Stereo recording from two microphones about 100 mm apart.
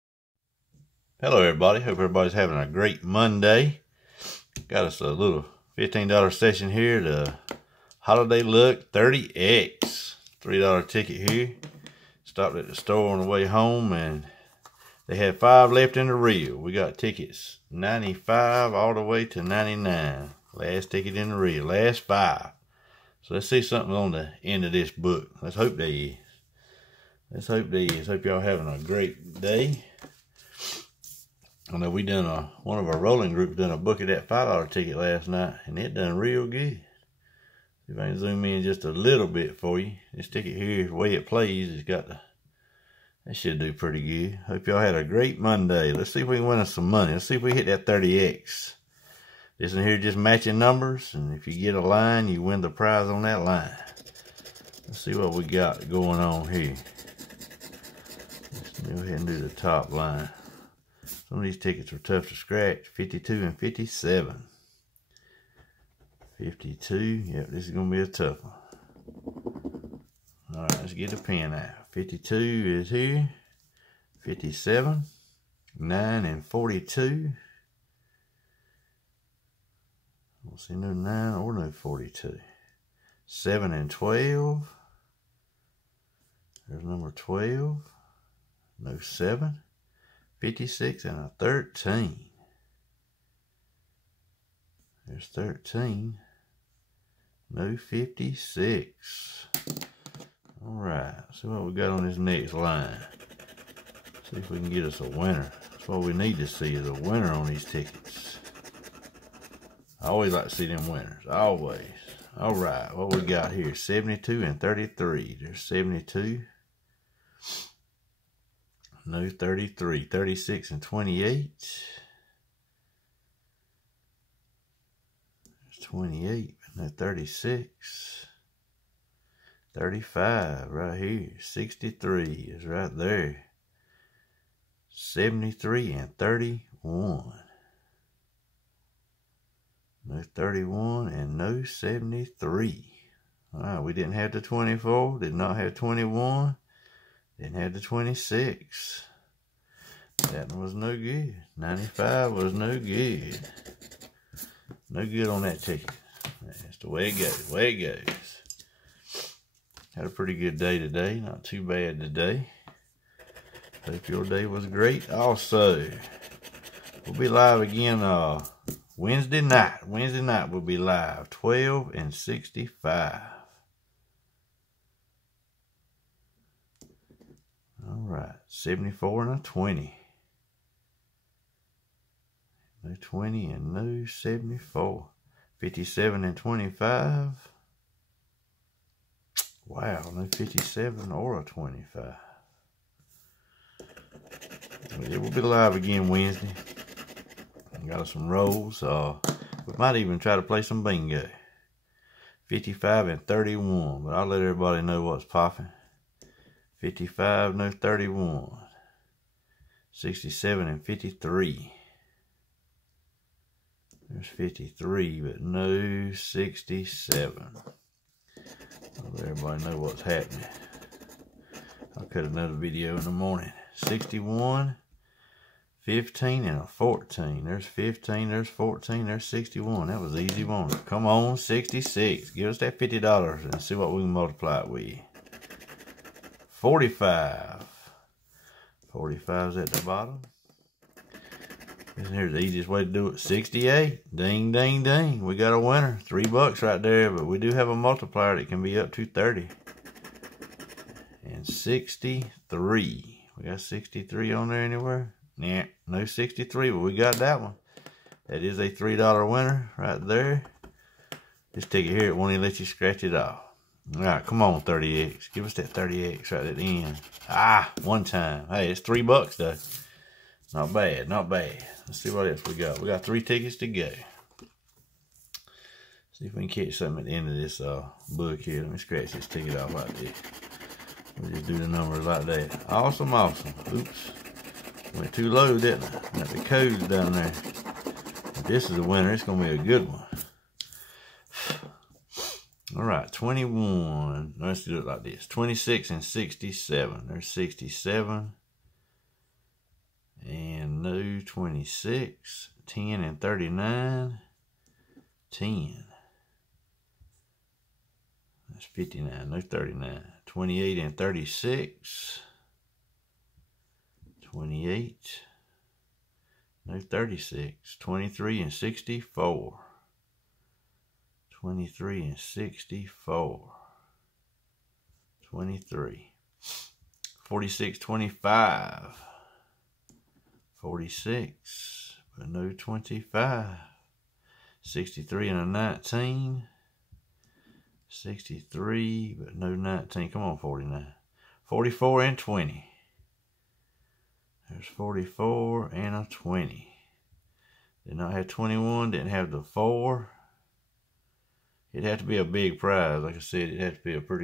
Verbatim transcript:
Hello everybody, hope everybody's having a great Monday. Got us a little fifteen dollar session here, the Holiday Look thirty X. three dollar ticket here. Stopped at the store on the way home and they had five left in the reel. We got tickets ninety-five all the way to ninety-nine. Last ticket in the reel, last five. So let's see something on the end of this book. Let's hope there is. Let's hope there is. Hope y'all having a great day. I know we done a, one of our rolling groups done a book of that five dollar ticket last night, and it done real good. If I can zoom in just a little bit for you. This ticket here, the way it plays, it's got the, that should do pretty good. Hope y'all had a great Monday. Let's see if we can win us some money. Let's see if we hit that thirty X. This in here just matching numbers, and if you get a line, you win the prize on that line. Let's see what we got going on here. Let's go ahead and do the top line. Some of these tickets are tough to scratch. fifty-two and fifty-seven. fifty-two. Yep, this is going to be a tough one. Alright, let's get the pen out. fifty-two is here. fifty-seven. nine and forty-two. I don't see no nine or no forty-two. seven and twelve. There's number twelve. No seven. fifty-six and a thirteen. There's thirteen. No fifty-six. Alright, see what we got on this next line. See if we can get us a winner. That's what we need to see, is a winner on these tickets. I always like to see them winners. Always. Alright, what we got here? seventy-two and thirty-three. There's seventy-two. No thirty-three. thirty-six and twenty-eight. There's twenty-eight, but no thirty-six. thirty-five right here. sixty-three is right there. seventy-three and thirty-one. No thirty-one and no seventy-three. Alright, we didn't have the twenty-four. Did not have twenty-one. Didn't have the twenty-six. That one was no good. ninety-five was no good. No good on that ticket. That's the way it goes. The way it goes. Had a pretty good day today. Not too bad today. Hope your day was great. Also, we'll be live again uh, Wednesday night. Wednesday night we'll be live. twelve and sixty-five. Alright, seventy-four and a twenty. New twenty and new seventy-four. fifty-seven and twenty-five. Wow, new fifty-seven or a twenty-five. Yeah, we'll be live again Wednesday. Got us some rolls. Uh, we might even try to play some bingo. fifty-five and thirty-one, but I'll let everybody know what's popping. fifty-five, no thirty-one. sixty-seven and fifty-three. There's fifty-three, but no sixty-seven. I'll let everybody know what's happening. I'll cut another video in the morning. sixty-one, fifteen, and a fourteen. There's fifteen, there's fourteen, there's sixty-one. That was easy one. Come on, sixty-six. Give us that fifty dollars and see what we can multiply it with. forty-five. forty-five's at the bottom. And here's the easiest way to do it. sixty-eight. Ding, ding, ding. We got a winner. Three bucks right there, but we do have a multiplier that can be up to thirty. And sixty-three. We got sixty-three on there anywhere? Nah, no sixty-three, but we got that one. That is a three dollar winner right there. This ticket here, it won't even let you scratch it off. All right, come on, thirty X. Give us that thirty X right at the end. Ah, one time. Hey, it's three bucks, though. Not bad, not bad. Let's see what else we got. We got three tickets to go. See if we can catch something at the end of this uh, book here. Let me scratch this ticket off like this. We'll just do the numbers like that. Awesome, awesome. Oops. Went too low, didn't I? Got the codes down there. If this is a winner, it's going to be a good one. Alright, twenty-one. Let's do it like this. twenty-six and sixty-seven. There's sixty-seven. And no twenty-six. ten and thirty-nine. ten. That's fifty-nine. No thirty-nine. twenty-eight and thirty-six. twenty-eight. No thirty-six. twenty-three and sixty-four. twenty-three and sixty-four. twenty-three. forty-six, twenty-five. forty-six, but no twenty-five. sixty-three and a nineteen. sixty-three, but no nineteen. Come on, forty-nine. forty-four and twenty. There's forty-four and a twenty. Did not have twenty-one, didn't have the four. It'd have to be a big prize. Like I said, it'd have to be a pretty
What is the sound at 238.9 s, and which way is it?
Speech, 35° left (ahead or behind).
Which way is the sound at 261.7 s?
25° left (ahead or behind).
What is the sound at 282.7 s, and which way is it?
Speech, 45° left (ahead or behind).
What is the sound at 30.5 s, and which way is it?
Snort, 5° right (ahead or behind).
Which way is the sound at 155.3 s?
30° left (ahead or behind).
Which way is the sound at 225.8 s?
25° left (ahead or behind).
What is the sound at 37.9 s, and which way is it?
Speech, 25° left (ahead or behind).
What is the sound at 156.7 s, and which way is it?
Speech, 10° left (ahead or behind).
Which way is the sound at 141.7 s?
35° left (ahead or behind).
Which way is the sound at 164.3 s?
45° left (ahead or behind).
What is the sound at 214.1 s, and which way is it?
Speech, 25° left (ahead or behind).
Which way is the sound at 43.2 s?
15° left (ahead or behind).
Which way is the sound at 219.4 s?
35° left (ahead or behind).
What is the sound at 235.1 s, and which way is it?
Scratch, centre (ahead or behind).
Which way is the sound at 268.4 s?
5° left (ahead or behind).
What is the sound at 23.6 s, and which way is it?
Speech, centre (ahead or behind).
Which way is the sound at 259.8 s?
35° left (ahead or behind).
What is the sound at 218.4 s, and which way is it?
Scratch, 35° left (ahead or behind).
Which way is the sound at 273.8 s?
15° left (ahead or behind).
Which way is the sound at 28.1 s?
55° right (ahead or behind).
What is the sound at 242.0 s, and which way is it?
Speech, 25° left (ahead or behind).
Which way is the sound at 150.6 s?
40° left (ahead or behind).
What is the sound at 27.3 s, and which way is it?
Speech, 30° right (ahead or behind).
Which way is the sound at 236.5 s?
30° left (ahead or behind).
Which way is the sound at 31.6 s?
5° left (ahead or behind).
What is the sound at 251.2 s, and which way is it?
Speech, 25° left (ahead or behind).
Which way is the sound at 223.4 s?
25° left (ahead or behind).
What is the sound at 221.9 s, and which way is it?
Speech, 30° left (ahead or behind).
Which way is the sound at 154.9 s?
15° left (ahead or behind).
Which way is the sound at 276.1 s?
10° left (ahead or behind).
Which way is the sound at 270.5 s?
25° right (ahead or behind).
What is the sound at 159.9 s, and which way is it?
Speech, 5° left (ahead or behind).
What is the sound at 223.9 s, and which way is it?
Speech, 30° left (ahead or behind).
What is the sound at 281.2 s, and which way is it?
Rub, 40° left (ahead or behind).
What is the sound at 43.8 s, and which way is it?
Speech, 35° left (ahead or behind).